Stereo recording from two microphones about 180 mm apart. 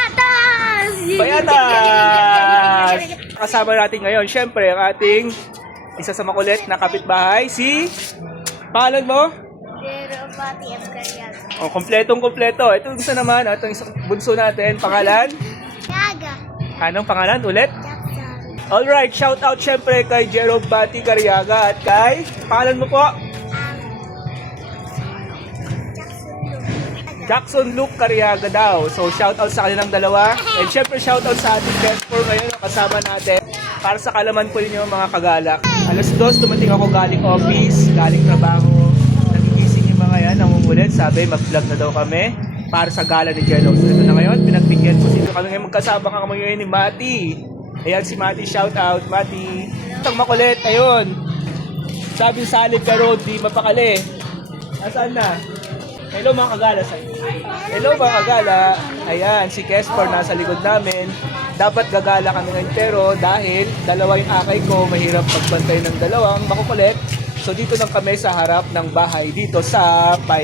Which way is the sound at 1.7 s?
50° left (ahead or behind).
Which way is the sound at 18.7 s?
10° left (ahead or behind).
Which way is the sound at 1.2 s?
15° left (ahead or behind).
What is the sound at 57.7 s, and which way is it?
Speech, 15° left (ahead or behind).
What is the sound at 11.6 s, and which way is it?
A man's voice, 10° left (ahead or behind).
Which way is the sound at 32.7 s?
20° left (ahead or behind).